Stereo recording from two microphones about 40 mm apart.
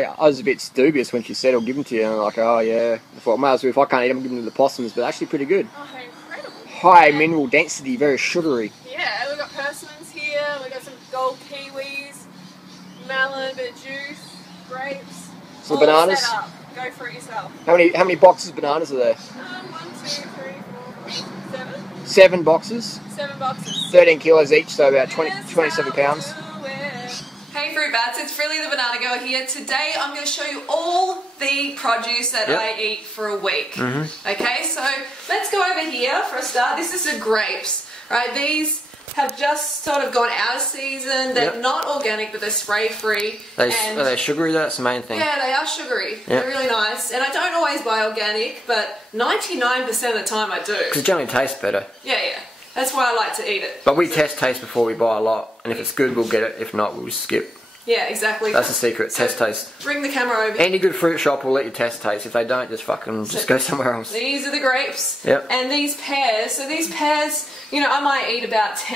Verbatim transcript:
I was a bit dubious when she said I'll give them to you, and I'm like, oh yeah. I thought, I might as well, if I can't eat them, I'm giving them to the possums, but actually pretty good. Oh, incredible. High yeah. mineral density, very sugary. Yeah, we've got persimmons here, we've got some gold kiwis, melon, bit of juice, grapes. Some all bananas. Set up. Go for it yourself. How many how many boxes of bananas are there? Um, one, two, three, four, five, seven. Seven boxes? Seven boxes. thirteen kilos each, so about twenty, twenty-seven pounds. Hey Fruit Bats, it's Frilly the Banana Girl here. Today I'm going to show you all the produce that yep. I eat for a week. Mm-hmm. Okay, so let's go over here for a start. This is the grapes, right? These have just sort of gone out of season. They're yep. not organic, but they're spray-free. They, are they sugary? That's the main thing. Yeah, they are sugary. Yep. They're really nice. And I don't always buy organic, but ninety-nine percent of the time I do. Because it generally tastes better. Yeah, yeah. That's why I like to eat it. But we so. test taste before we buy a lot. And if it's good, we'll get it. If not, we'll just skip. Yeah, exactly. That's the secret. So test taste. Bring the camera over. Any good fruit shop will let you test taste. If they don't, just fucking so just go somewhere else. These are the grapes. Yep. And these pears. So these pears, you know, I might eat about ten.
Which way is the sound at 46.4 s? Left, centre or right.
Centre.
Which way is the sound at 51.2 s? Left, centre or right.
Centre.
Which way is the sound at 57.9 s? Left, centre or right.
Centre.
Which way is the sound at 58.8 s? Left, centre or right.
Centre.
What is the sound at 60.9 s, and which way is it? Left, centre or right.
Speech, centre.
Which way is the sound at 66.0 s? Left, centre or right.
Centre.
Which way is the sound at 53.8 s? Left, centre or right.
Centre.